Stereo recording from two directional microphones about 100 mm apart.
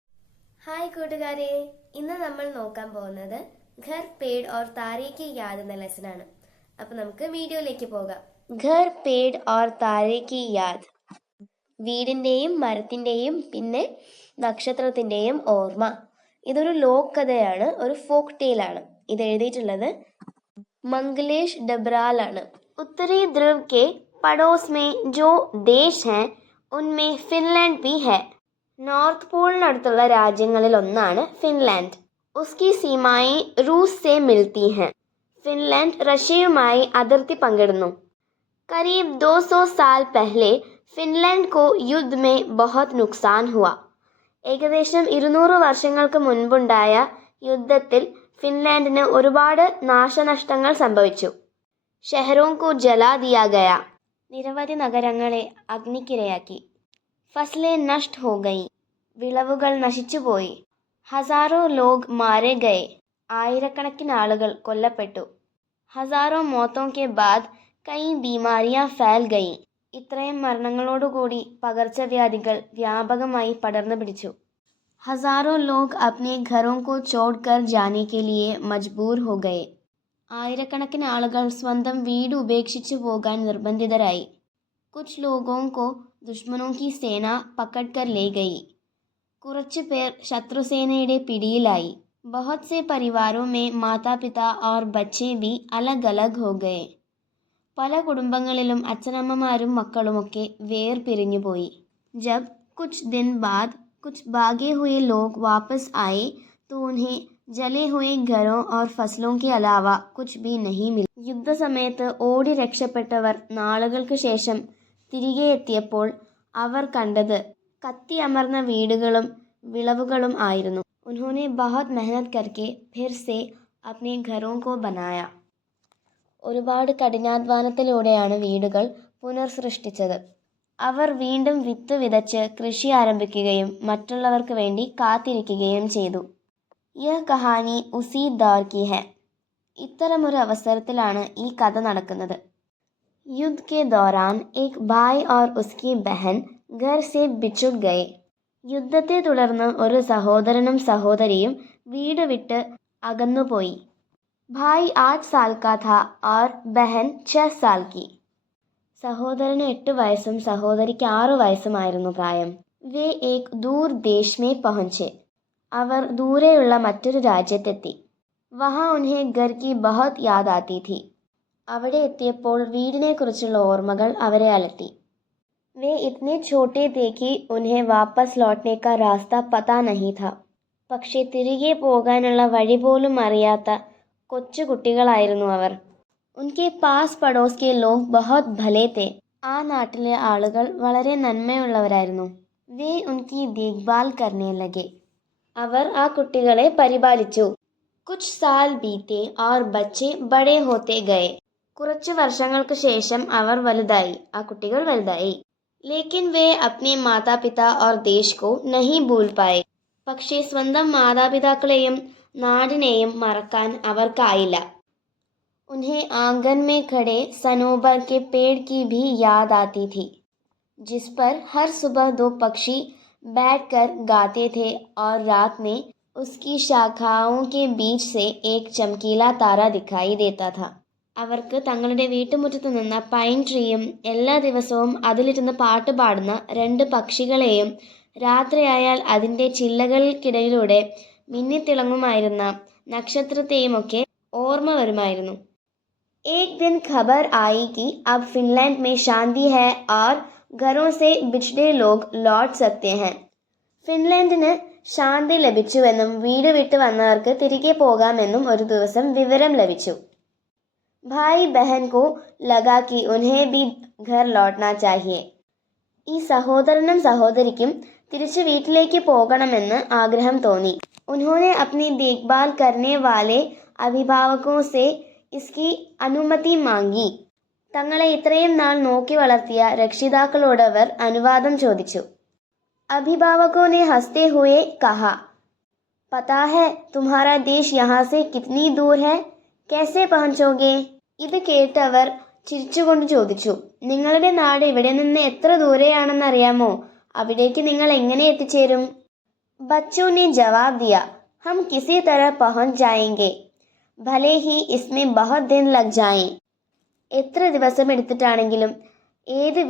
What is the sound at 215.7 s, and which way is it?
Speech, 45° left (ahead or behind).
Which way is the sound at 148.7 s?
20° left (ahead or behind).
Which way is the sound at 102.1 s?
15° left (ahead or behind).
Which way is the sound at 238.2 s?
60° left (ahead or behind).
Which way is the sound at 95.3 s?
65° left (ahead or behind).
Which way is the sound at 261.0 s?
25° left (ahead or behind).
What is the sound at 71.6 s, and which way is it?
Speech, 25° left (ahead or behind).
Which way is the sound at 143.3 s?
25° left (ahead or behind).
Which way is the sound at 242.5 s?
60° left (ahead or behind).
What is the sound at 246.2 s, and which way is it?
A child's voice, 25° left (ahead or behind).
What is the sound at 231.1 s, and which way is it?
A woman's voice, 65° left (ahead or behind).